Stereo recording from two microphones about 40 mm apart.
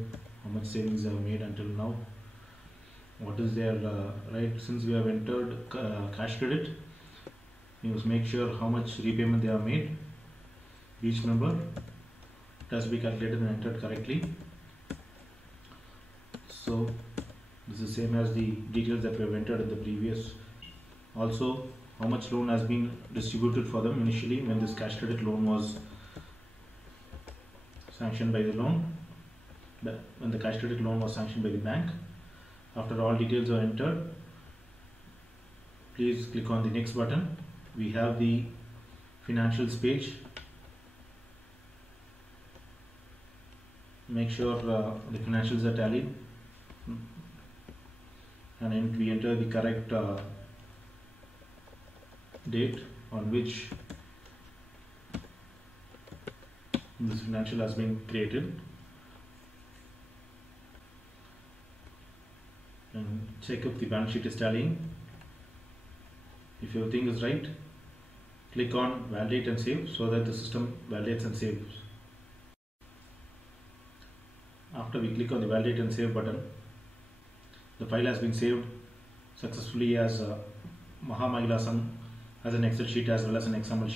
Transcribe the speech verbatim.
how much savings they have made until now, what is their uh, right, since we have entered uh, cash credit, you must make sure how much repayment they have made. Each member, it has to be calculated and entered correctly. So this is the same as the details that we have entered in the previous. Also, how much loan has been distributed for them initially when this cash credit loan was sanctioned by the loan, when the cash credit loan was sanctioned by the bank. After all details are entered, please click on the next button. We have the financials page. Make sure uh, the financials are tallied and then we enter the correct uh, date on which this financial has been created, and check if the balance sheet is tallying. If everything is right, click on validate and save so that the system validates and saves. After we click on the validate and save button, the file has been saved successfully as uh, Maha Mahila Sangh as an Excel sheet as well as an X M L sheet.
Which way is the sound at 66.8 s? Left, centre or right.
Centre.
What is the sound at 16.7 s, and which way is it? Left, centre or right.
Speech, centre.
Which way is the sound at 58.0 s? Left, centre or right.
Centre.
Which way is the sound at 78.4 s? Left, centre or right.
Centre.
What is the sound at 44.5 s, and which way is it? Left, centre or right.
A man's voice, centre.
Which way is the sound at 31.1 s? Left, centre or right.
Centre.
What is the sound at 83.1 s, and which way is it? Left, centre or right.
Speech, right.